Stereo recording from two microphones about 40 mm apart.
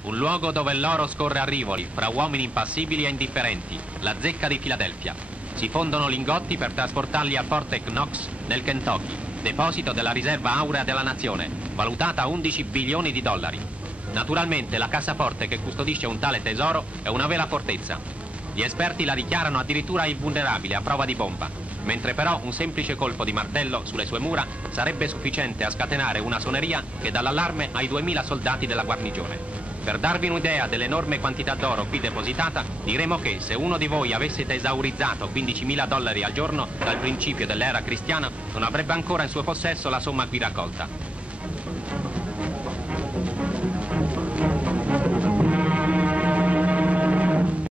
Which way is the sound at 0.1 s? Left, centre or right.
Right.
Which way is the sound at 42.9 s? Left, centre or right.
Right.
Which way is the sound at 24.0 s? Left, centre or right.
Right.